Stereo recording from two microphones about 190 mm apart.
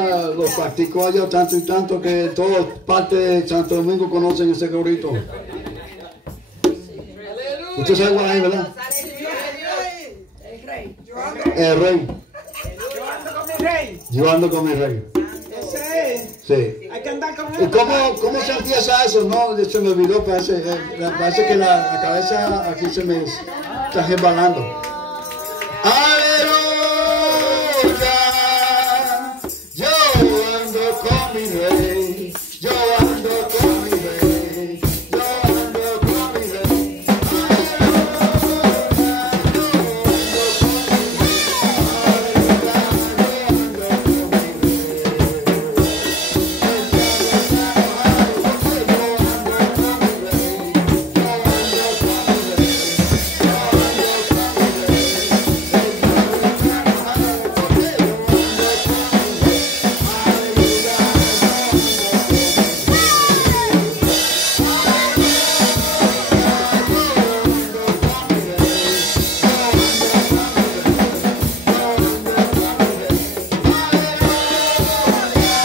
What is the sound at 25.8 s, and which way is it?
Music, 40° right (ahead or behind).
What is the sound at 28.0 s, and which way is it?
Music, 90° right.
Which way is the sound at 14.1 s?
45° right (ahead or behind).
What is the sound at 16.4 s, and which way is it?
A man's voice, 45° right (ahead or behind).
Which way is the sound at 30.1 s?
40° right (ahead or behind).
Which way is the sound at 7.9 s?
45° right (ahead or behind).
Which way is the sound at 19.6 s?
45° right (ahead or behind).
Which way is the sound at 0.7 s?
45° right (ahead or behind).